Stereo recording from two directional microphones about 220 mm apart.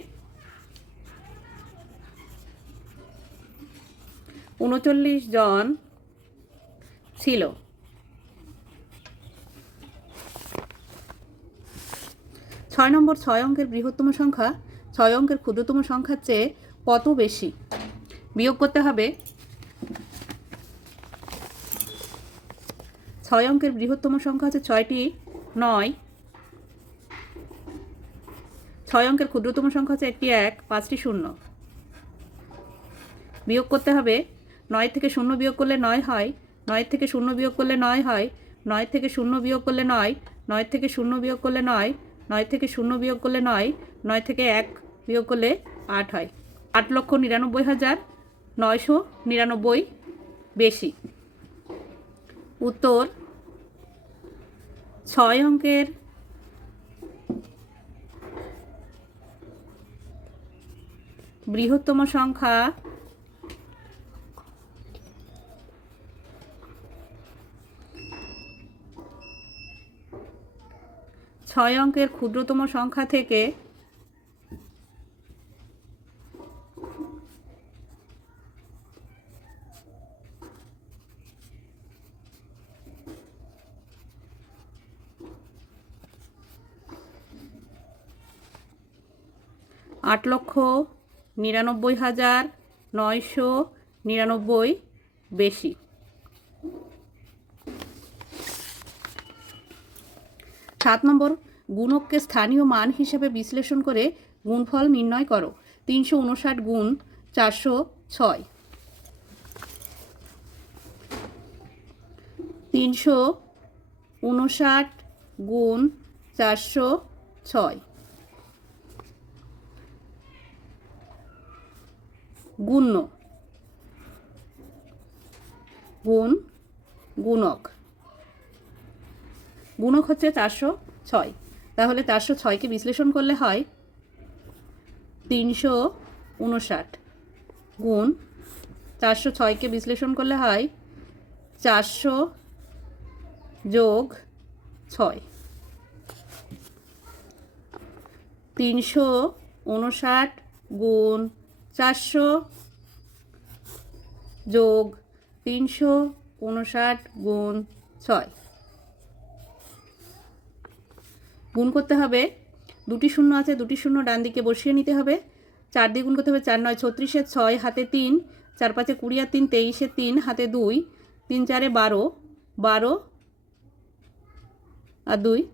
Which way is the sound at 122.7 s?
20° right (ahead or behind).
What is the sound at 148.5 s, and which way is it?
Speech, 15° right (ahead or behind).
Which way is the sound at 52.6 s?
10° right (ahead or behind).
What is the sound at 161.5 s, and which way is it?
A woman's voice, 10° right (ahead or behind).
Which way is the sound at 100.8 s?
15° right (ahead or behind).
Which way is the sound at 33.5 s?
10° right (ahead or behind).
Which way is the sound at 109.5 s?
20° right (ahead or behind).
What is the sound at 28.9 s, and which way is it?
Speech, 10° right (ahead or behind).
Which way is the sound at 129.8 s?
15° right (ahead or behind).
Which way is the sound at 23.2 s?
15° right (ahead or behind).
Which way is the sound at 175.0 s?
15° right (ahead or behind).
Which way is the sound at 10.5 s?
20° right (ahead or behind).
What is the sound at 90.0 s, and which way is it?
Speech, 10° right (ahead or behind).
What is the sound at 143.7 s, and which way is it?
Speech, 15° right (ahead or behind).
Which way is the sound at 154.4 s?
15° right (ahead or behind).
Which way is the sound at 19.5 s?
45° right (ahead or behind).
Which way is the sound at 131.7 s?
15° right (ahead or behind).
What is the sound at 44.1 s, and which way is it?
Speech, 10° right (ahead or behind).